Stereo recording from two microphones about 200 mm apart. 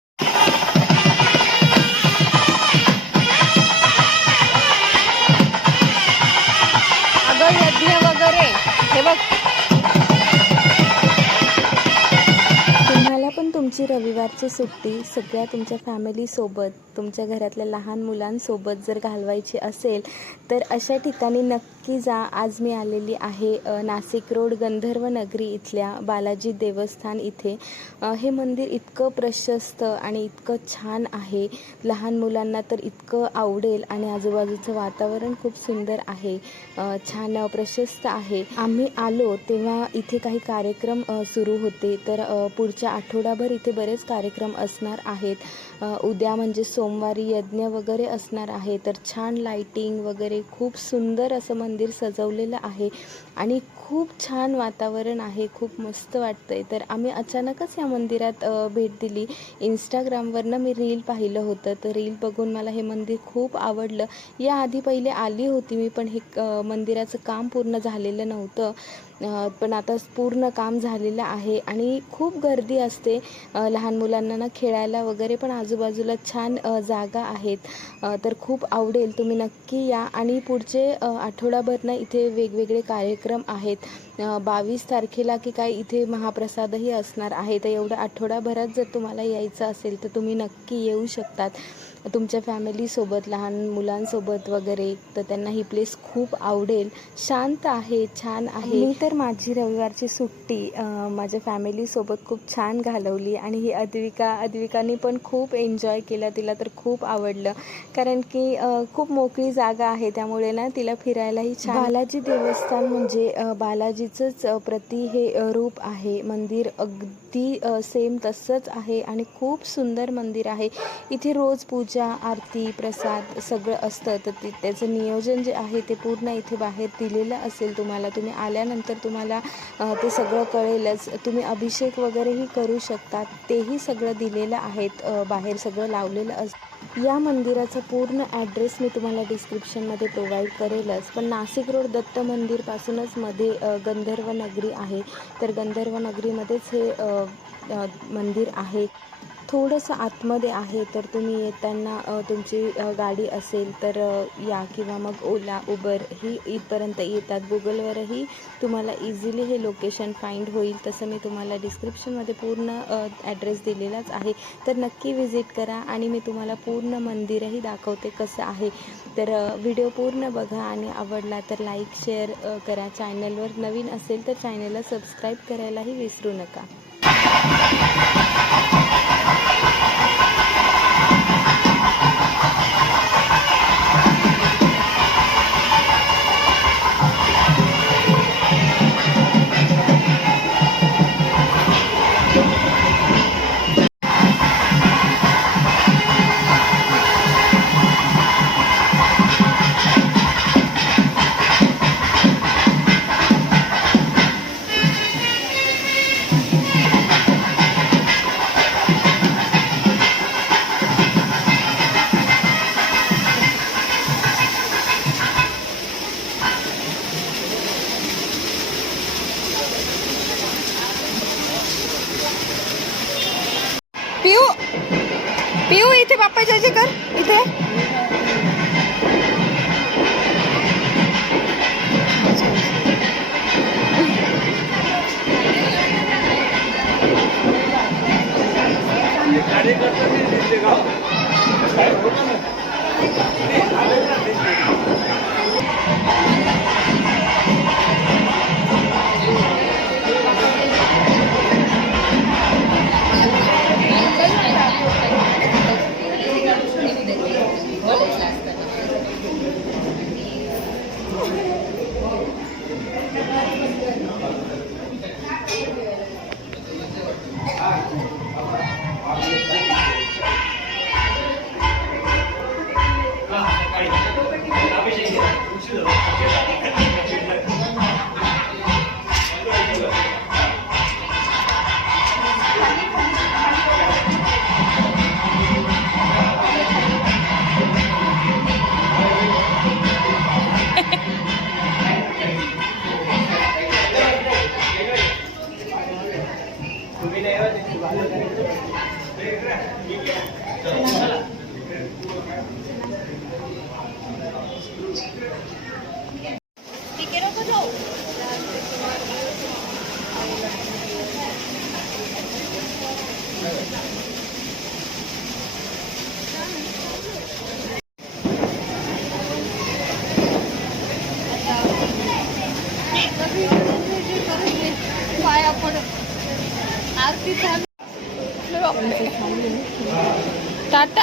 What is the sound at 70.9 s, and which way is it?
A woman's voice, 5° left (ahead or behind).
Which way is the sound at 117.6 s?
15° right (ahead or behind).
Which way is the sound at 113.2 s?
10° left (ahead or behind).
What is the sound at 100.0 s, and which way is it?
Speech, 10° right (ahead or behind).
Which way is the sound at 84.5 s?
Centre (ahead or behind).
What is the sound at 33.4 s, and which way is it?
Speech, 10° left (ahead or behind).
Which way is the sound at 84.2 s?
20° right (ahead or behind).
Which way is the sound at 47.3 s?
5° left (ahead or behind).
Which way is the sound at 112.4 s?
10° right (ahead or behind).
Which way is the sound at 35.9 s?
10° left (ahead or behind).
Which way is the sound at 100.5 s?
10° left (ahead or behind).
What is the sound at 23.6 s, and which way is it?
Speech, 5° left (ahead or behind).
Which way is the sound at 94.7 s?
5° left (ahead or behind).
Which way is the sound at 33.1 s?
15° right (ahead or behind).